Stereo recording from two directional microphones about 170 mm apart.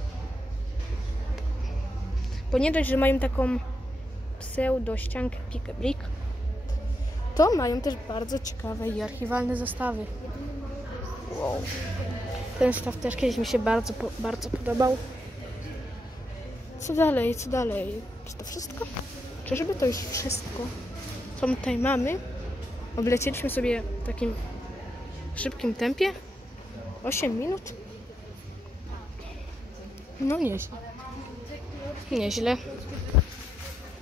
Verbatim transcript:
Bo nie dość, że mają taką pseudo ściankę pick-a-brick, to mają też bardzo ciekawe i archiwalne zestawy. Wow. Ten zestaw też kiedyś mi się bardzo, bardzo podobał. Co dalej, co dalej? Czy to wszystko? Czyżby to już wszystko, co tutaj mamy? Oblecieliśmy sobie w takim szybkim tempie. osiem minut. No nieźle. Nieźle.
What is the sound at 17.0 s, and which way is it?
A woman's voice, 10° left (ahead or behind).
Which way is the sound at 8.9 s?
5° right (ahead or behind).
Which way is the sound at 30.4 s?
15° right (ahead or behind).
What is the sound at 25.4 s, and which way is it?
Speech, 5° left (ahead or behind).